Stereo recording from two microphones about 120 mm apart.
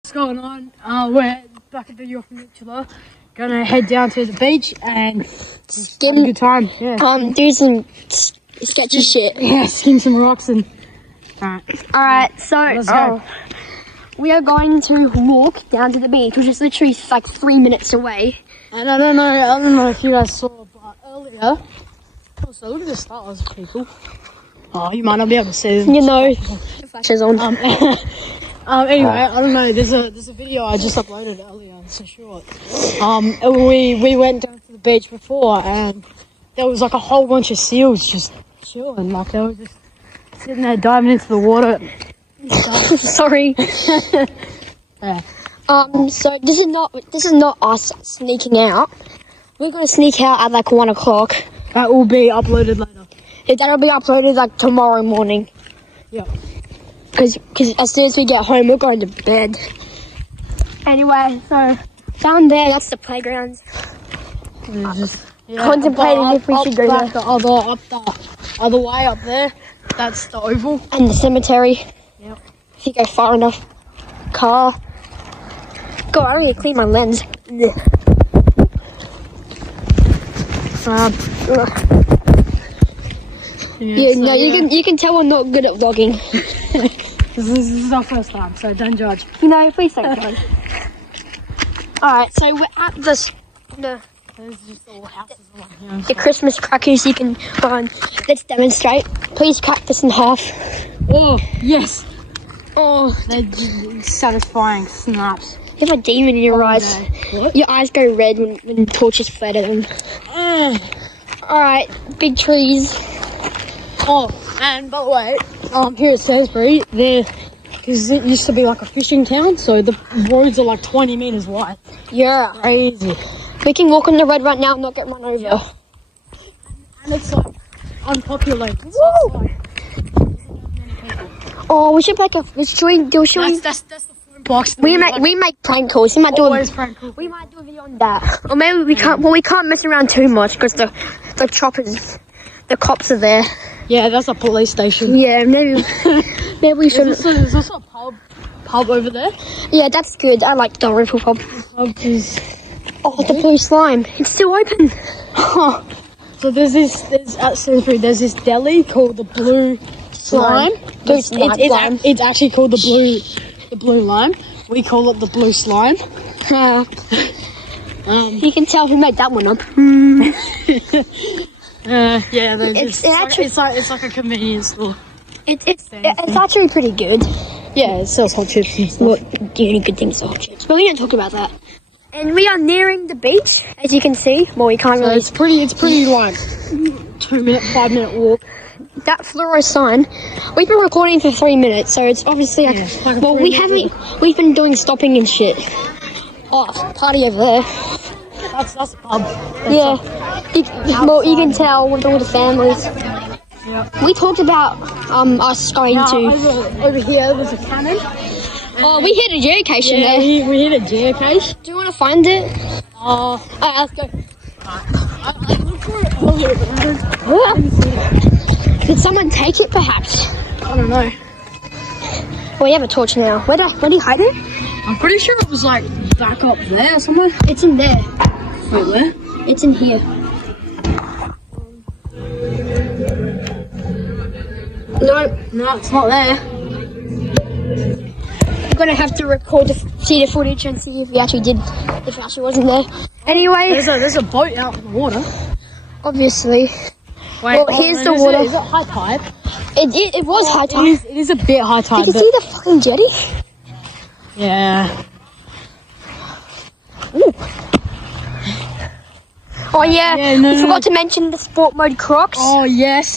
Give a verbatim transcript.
What's going on? Uh, we're back at the York Peninsula. Gonna head down to the beach and skim have a good time. Yeah. Um, do some sketchy shit. Yeah, skim some rocks and. Alright. Alright, so let's go. Oh, we are going to walk down to the beach, which is literally like three minutes away. And I don't know, I don't know if you guys saw, but earlier. Also, look at the stars, people. Oh, you might not be able to see them. You know, the flashes on. Um, um, anyway, I don't know. There's a there's a video I just uploaded earlier. It's a short. Um, we we went down to the beach before, and there was like a whole bunch of seals just chilling. Like they were just sitting there diving into the water. Sorry. Yeah. Um. So this is not this is not us sneaking out. We're gonna sneak out at like one o'clock. That will be uploaded later. Yeah, that'll be uploaded like tomorrow morning. Yeah. Because because as soon as we get home, we're going to bed. Anyway, so down there, that's the playground. We're just yeah, contemplating up, if we up, should go there. The other, up the other way up there, that's the oval. And the cemetery. Yep. If you go far enough. Car. God, I really clean my lens. Um, yeah, yeah, so no, you yeah. can you can tell I'm not good at vlogging. this, is, this is our first time, so don't judge. You know, please don't judge. Alright, so we're at this the There's just all houses along here. The Christmas crackers you can find. Let's demonstrate. Please crack this in half. Oh yes. Oh, they're satisfying snaps. You have a demon in your oh, eyes. No. What? Your eyes go red when, when torches flare at them. Uh, Alright, big trees. Oh, and by the way, um, here at Salisbury, there, because it used to be like a fishing town, so the roads are like twenty metres wide. Yeah. Crazy. We can walk on the road right now and not get run over. Yeah. And it's like unpopulated. So it's like, oh, we should make a. Should we do? Should that's, we? That's, that's the phone box. We make like, we make prank calls. We might do a. Prank calls. We might do a video on that. Or maybe we can't. Well, we can't mess around too much because the the choppers, the cops are there. Yeah, that's a police station. Yeah, maybe maybe we shouldn't. Is this, a, is this a pub? Pub over there? Yeah, that's good. I like the Ripple pub. Pub is. Oh, the blue slime. It's still open. Oh. So there's this. There's at Salisbury. There's this deli called the Blue Slime. Blue it's, it's, it's, it's actually called the blue, the blue lime. We call it the blue slime. Uh, um, you can tell who made that one up. uh, yeah, it's, it's, actually, like, it's like it's like a convenience store. It, it's it's actually pretty good. Yeah, it sells hot chips and stuff. Well, the only good things are hot chips, but we don't talk about that. And we are nearing the beach, as you can see. Well, we can't so really. It's pretty. It's pretty like two minute, five minute walk. That fluoro sign, we've been recording for three minutes, so it's obviously like, yeah, like well, we haven't, we've been doing stopping and shit. Oh, party over there. That's, that's a pub. That's yeah, you, well, you can tell with all the families. Yeah. We talked about um us going no, to... Over, over here, there's a cannon. Oh, we hit a geocache yeah, there. We, we hit a geocache. Do you want to find it? Oh, uh, alright, let's go. I, I looked for it earlier, but I didn't see it. Did someone take it, perhaps? I don't know. Well, we have a torch now. Where did, where did you hide it? I'm pretty sure it was, like, back up there somewhere. It's in there. Wait, where? It's in here. No, no, it's not there. We're going to have to record the, see the footage and see if he actually did, if it actually wasn't there. Anyway. There's a, there's a boat out in the water. Obviously. Wait, well, oh, here's no, the is water. It, is it high tide? It, it, it was oh, high tide. It is, it is a bit high tide. Did you see the fucking jetty? Yeah. Ooh. Oh yeah, yeah no, we no, forgot no. to mention the sport mode Crocs. Oh yes.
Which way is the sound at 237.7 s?
55° left (ahead or behind).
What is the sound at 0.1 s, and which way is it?
Speech, centre (ahead or behind).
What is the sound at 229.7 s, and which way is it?
A woman's voice, 45° right (ahead or behind).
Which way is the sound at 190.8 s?
45° left (ahead or behind).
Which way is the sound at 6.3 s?
15° left (ahead or behind).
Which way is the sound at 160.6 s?
40° left (ahead or behind).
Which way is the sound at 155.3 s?
65° left (ahead or behind).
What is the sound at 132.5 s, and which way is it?
Speech, 25° left (ahead or behind).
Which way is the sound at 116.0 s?
40° left (ahead or behind).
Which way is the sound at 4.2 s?
25° left (ahead or behind).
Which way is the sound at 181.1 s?
40° left (ahead or behind).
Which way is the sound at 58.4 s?
70° left (ahead or behind).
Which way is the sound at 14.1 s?
90° right.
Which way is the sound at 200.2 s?
30° left (ahead or behind).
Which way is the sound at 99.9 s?
55° left (ahead or behind).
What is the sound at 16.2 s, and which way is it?
Speech, 10° left (ahead or behind).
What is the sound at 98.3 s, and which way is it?
Speech, 75° left (ahead or behind).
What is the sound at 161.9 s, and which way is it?
A woman's voice, 40° left (ahead or behind).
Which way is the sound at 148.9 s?
45° left (ahead or behind).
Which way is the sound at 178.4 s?
70° left (ahead or behind).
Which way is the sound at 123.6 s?
40° left (ahead or behind).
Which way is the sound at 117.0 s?
60° left (ahead or behind).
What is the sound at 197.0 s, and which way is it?
Speech, 35° left (ahead or behind).